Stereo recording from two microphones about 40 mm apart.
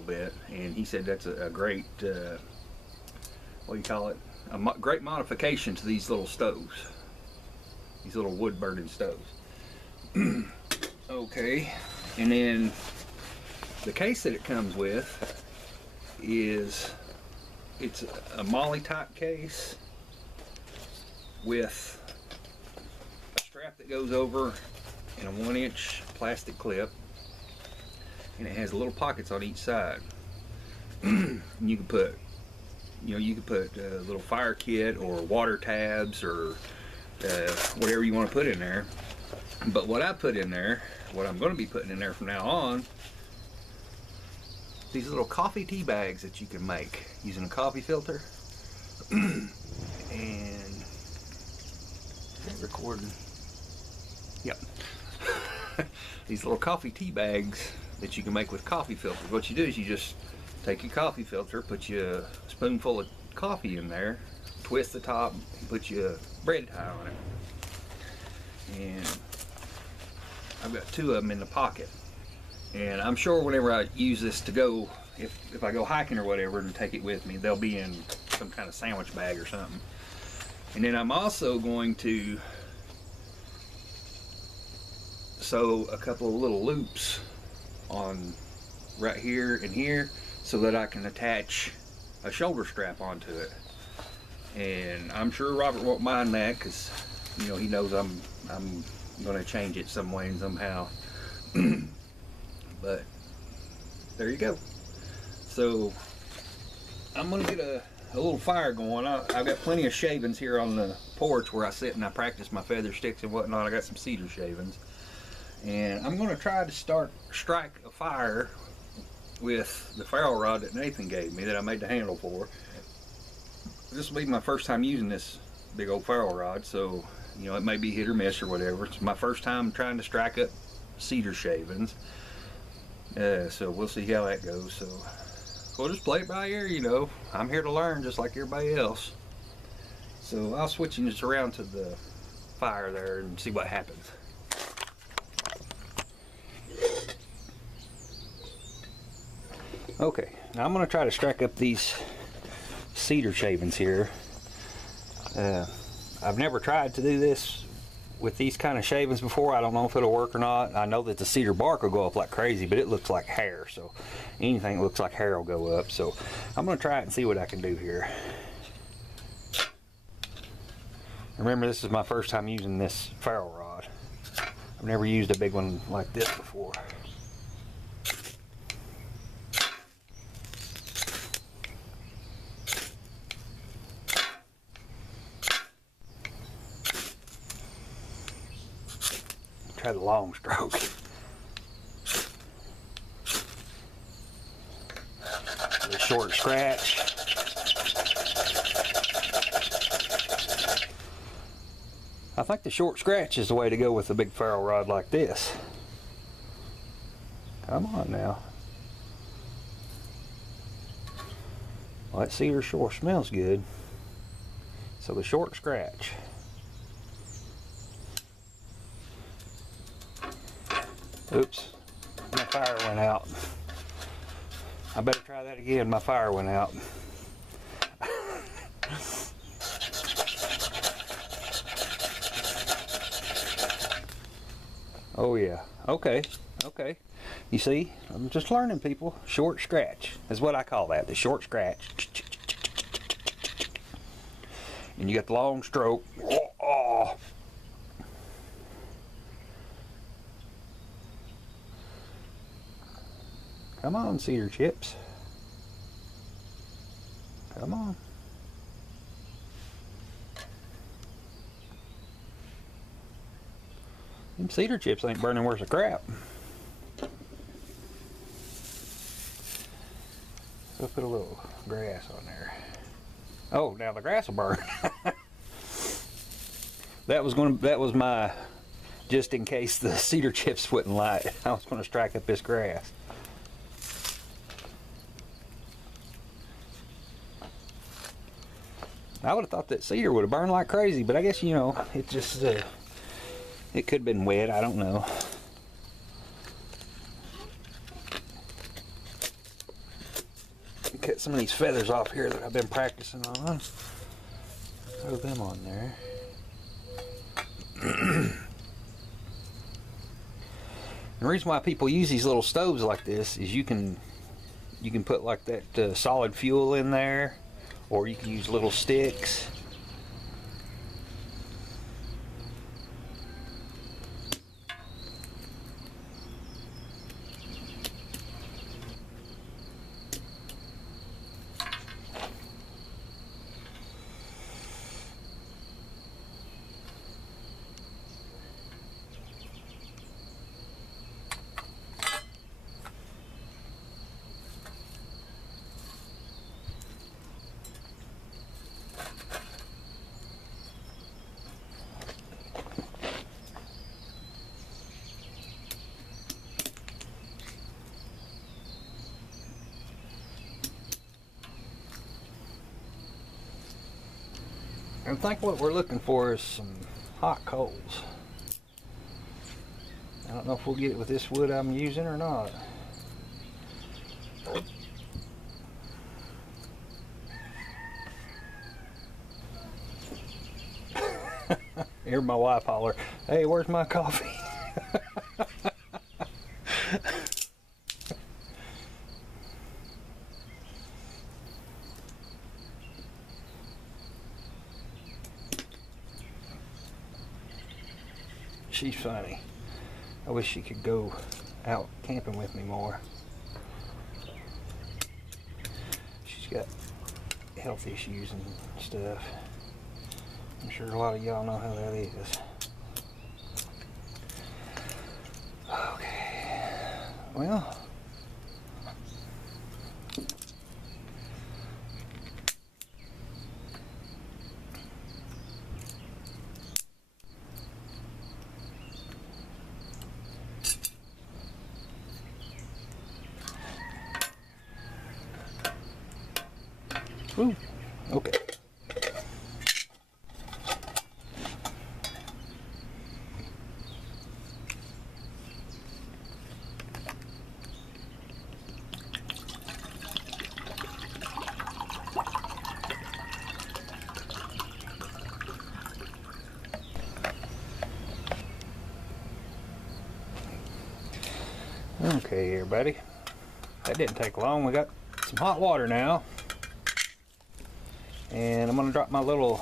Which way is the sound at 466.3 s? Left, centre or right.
Centre.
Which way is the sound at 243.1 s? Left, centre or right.
Centre.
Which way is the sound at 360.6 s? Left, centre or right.
Centre.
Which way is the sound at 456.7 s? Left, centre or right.
Centre.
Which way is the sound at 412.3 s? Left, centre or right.
Centre.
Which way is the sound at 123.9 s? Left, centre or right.
Centre.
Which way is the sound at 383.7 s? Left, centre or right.
Centre.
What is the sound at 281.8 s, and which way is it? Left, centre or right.
Speech, centre.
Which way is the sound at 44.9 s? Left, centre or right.
Centre.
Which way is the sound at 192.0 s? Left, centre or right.
Centre.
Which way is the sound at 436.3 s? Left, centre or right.
Centre.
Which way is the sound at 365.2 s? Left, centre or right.
Centre.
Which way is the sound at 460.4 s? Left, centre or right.
Centre.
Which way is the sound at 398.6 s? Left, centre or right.
Centre.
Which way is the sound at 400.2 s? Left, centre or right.
Centre.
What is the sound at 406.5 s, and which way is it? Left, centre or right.
Cutlery, centre.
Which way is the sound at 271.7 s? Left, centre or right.
Centre.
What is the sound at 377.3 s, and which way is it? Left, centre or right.
Chicken, centre.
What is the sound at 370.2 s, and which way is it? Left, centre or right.
Speech, centre.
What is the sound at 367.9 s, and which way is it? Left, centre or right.
Cricket, centre.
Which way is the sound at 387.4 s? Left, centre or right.
Centre.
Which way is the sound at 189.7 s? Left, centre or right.
Centre.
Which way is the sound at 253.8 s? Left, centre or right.
Centre.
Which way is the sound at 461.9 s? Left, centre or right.
Centre.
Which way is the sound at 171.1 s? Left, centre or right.
Centre.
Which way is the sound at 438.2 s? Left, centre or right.
Centre.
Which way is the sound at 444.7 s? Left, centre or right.
Left.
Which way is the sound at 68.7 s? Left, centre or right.
Centre.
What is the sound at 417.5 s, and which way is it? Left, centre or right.
Speech, centre.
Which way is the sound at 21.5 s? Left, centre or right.
Centre.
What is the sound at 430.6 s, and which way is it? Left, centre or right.
Pulleys, centre.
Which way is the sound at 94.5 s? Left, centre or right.
Centre.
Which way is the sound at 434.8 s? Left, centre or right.
Centre.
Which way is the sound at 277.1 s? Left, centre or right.
Centre.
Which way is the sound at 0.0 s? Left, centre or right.
Centre.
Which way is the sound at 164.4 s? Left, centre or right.
Centre.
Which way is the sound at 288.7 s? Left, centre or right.
Centre.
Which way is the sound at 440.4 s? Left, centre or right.
Centre.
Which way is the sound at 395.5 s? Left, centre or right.
Centre.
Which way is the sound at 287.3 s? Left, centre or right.
Centre.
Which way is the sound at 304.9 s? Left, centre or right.
Centre.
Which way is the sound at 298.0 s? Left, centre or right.
Centre.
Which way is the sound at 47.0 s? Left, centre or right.
Centre.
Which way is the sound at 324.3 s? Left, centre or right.
Centre.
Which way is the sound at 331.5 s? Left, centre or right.
Centre.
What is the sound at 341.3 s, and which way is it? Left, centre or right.
Insect, centre.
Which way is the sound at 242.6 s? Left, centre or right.
Centre.